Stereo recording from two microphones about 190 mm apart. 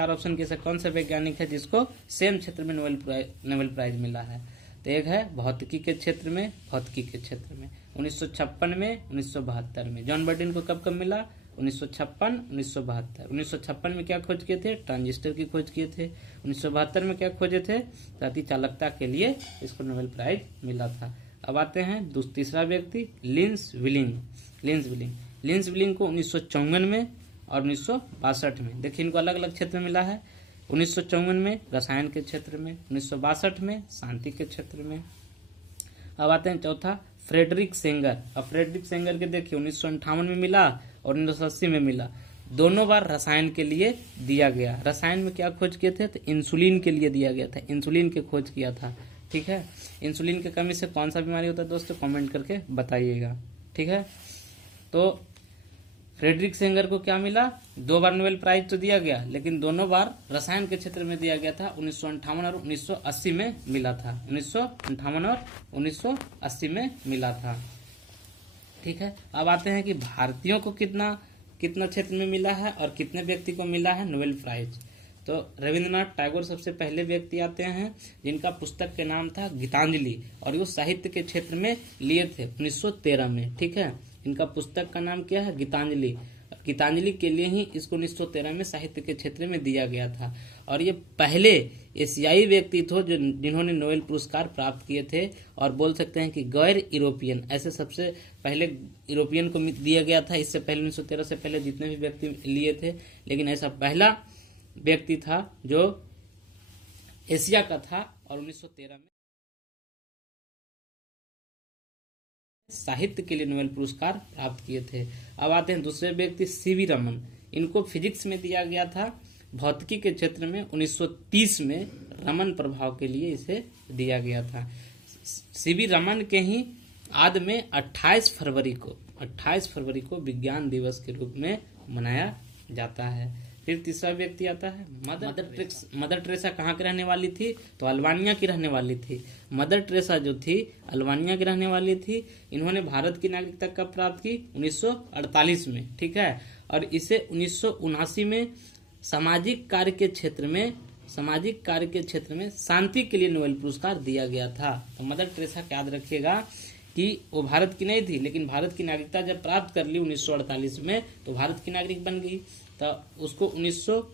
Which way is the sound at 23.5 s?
65° right (ahead or behind).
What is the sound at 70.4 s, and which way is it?
Speech, 55° right (ahead or behind).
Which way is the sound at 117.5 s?
55° right (ahead or behind).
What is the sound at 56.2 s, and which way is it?
Speech, 60° right (ahead or behind).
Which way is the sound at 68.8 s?
60° right (ahead or behind).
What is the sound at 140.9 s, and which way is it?
Speech, 55° right (ahead or behind).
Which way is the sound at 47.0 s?
60° right (ahead or behind).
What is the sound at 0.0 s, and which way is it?
Speech, 60° right (ahead or behind).